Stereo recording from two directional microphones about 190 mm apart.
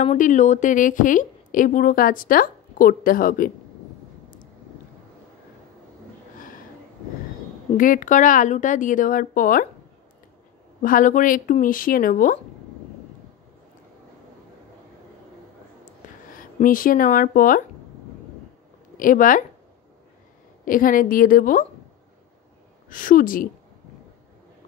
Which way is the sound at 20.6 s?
45° left (ahead or behind).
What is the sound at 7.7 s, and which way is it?
A woman's voice, 45° left (ahead or behind).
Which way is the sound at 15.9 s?
45° left (ahead or behind).